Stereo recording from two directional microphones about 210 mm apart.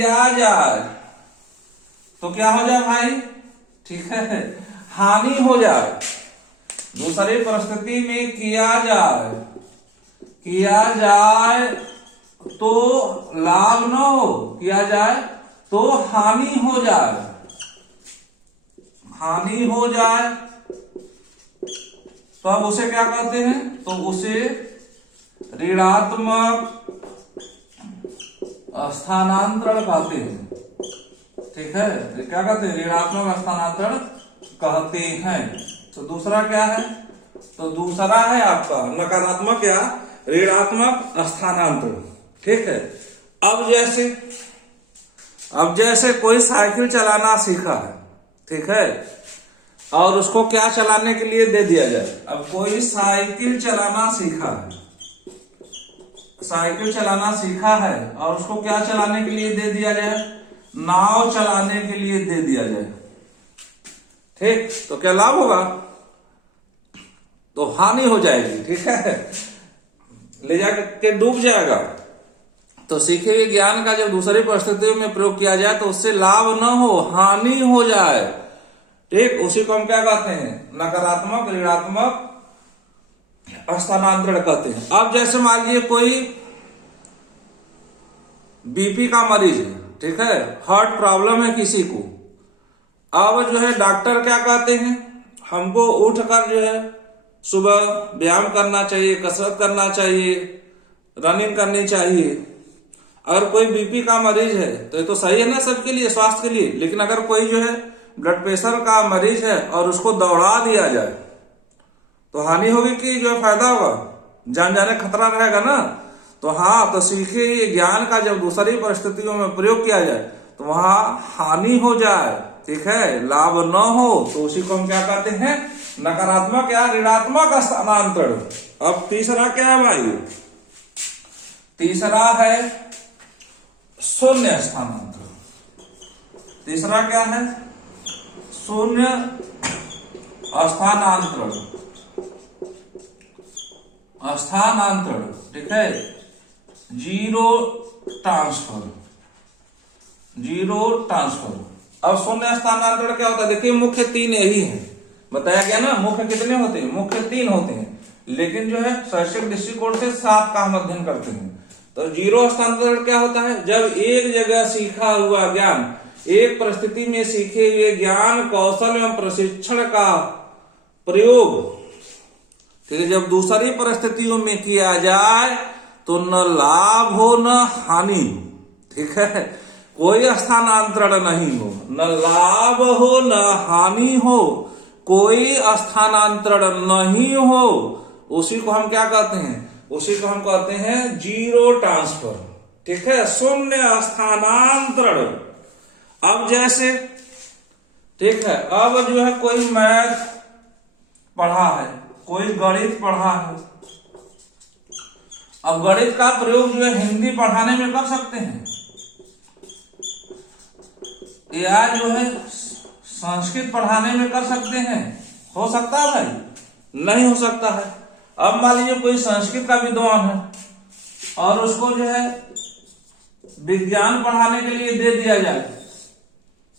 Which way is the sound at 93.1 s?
20° right (ahead or behind).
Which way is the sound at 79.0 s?
35° right (ahead or behind).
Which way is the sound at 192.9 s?
40° right (ahead or behind).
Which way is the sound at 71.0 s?
35° right (ahead or behind).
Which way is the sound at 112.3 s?
15° right (ahead or behind).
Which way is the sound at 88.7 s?
20° right (ahead or behind).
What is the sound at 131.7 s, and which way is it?
A man's voice, 15° right (ahead or behind).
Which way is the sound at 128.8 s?
30° right (ahead or behind).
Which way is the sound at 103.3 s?
30° right (ahead or behind).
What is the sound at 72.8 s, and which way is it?
A man's voice, 20° right (ahead or behind).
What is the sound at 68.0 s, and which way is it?
A man's voice, 20° right (ahead or behind).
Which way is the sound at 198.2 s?
20° right (ahead or behind).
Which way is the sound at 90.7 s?
20° right (ahead or behind).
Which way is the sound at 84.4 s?
30° right (ahead or behind).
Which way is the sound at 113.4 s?
15° right (ahead or behind).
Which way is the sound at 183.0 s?
35° right (ahead or behind).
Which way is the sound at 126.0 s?
20° right (ahead or behind).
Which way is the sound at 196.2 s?
45° right (ahead or behind).